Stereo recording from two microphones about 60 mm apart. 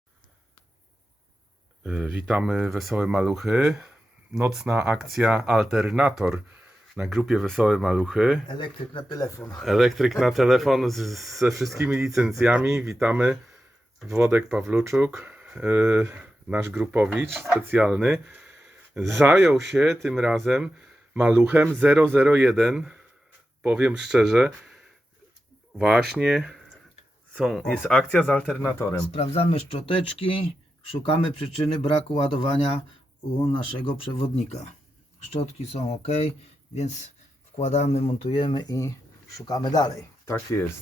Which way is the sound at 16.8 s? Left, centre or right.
Right.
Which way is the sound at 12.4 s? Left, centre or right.
Right.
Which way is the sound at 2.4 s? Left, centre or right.
Centre.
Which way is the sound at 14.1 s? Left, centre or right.
Right.